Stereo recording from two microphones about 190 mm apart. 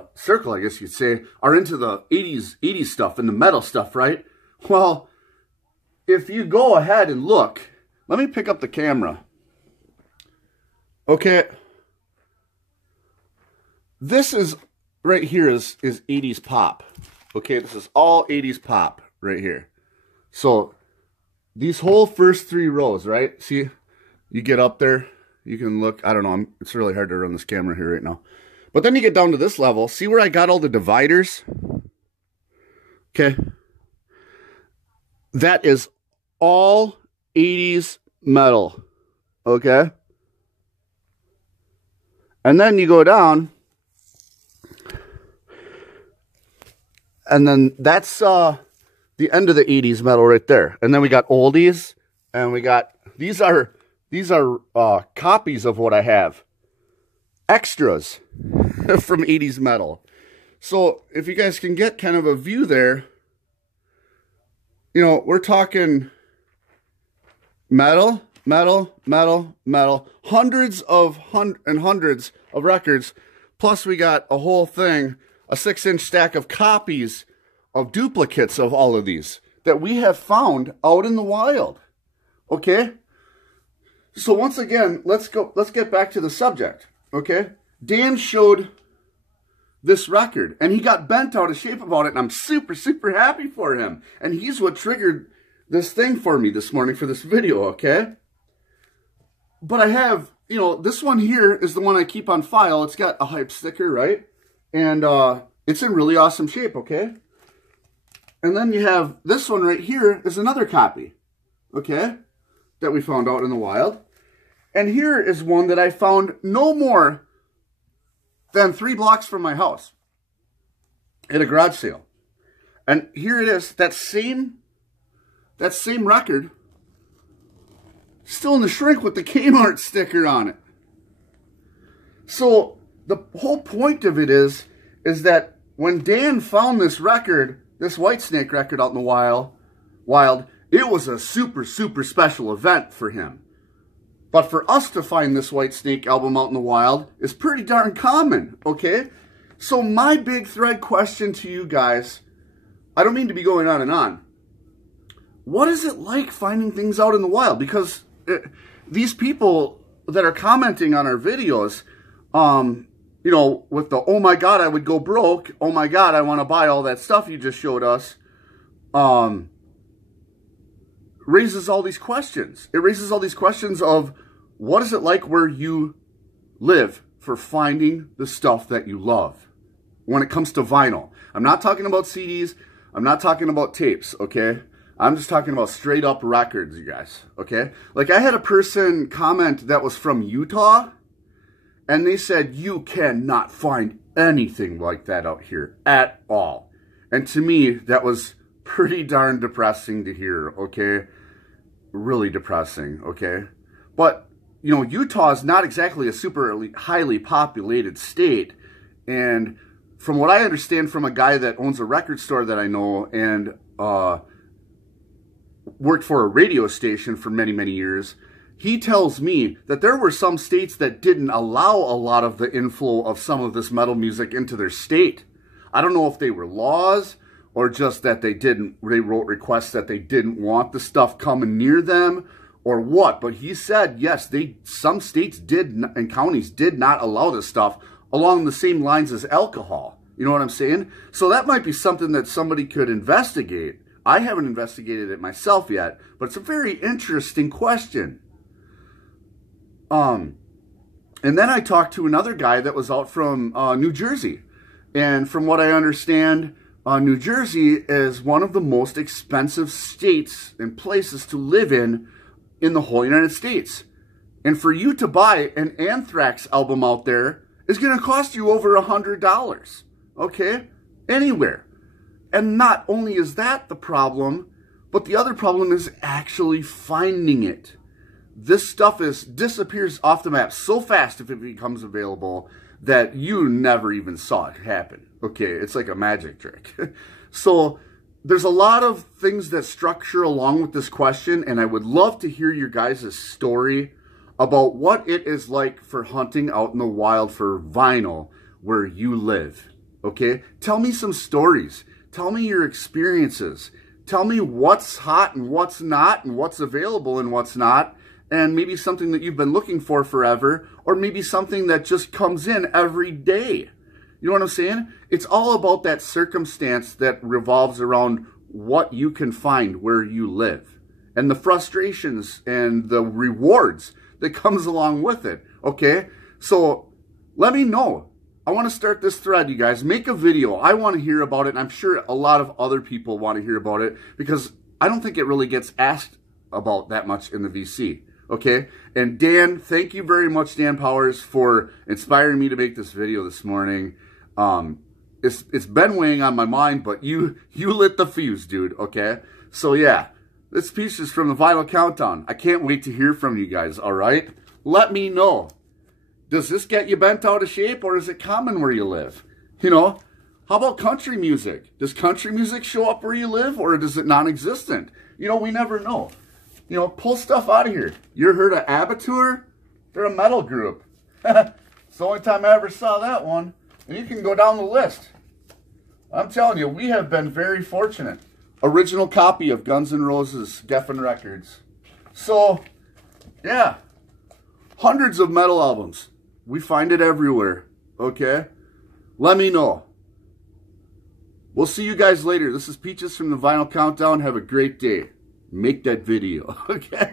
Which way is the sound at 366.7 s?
20° right (ahead or behind).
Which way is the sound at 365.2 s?
5° right (ahead or behind).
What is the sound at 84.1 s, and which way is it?
Speech, 30° right (ahead or behind).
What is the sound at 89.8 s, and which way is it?
Speech, 30° right (ahead or behind).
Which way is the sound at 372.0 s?
10° right (ahead or behind).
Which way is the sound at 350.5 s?
20° right (ahead or behind).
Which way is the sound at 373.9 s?
20° right (ahead or behind).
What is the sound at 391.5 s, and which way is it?
A man's voice, 25° right (ahead or behind).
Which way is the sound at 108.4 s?
20° right (ahead or behind).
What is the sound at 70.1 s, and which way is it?
Speech, 35° right (ahead or behind).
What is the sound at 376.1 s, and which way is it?
A man's voice, centre (ahead or behind).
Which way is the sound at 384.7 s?
20° right (ahead or behind).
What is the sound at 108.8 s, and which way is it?
Speech, 5° left (ahead or behind).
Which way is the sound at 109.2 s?
25° right (ahead or behind).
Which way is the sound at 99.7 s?
25° right (ahead or behind).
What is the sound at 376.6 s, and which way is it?
A man's voice, 20° right (ahead or behind).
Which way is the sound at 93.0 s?
15° right (ahead or behind).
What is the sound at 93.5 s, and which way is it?
Speech, 25° right (ahead or behind).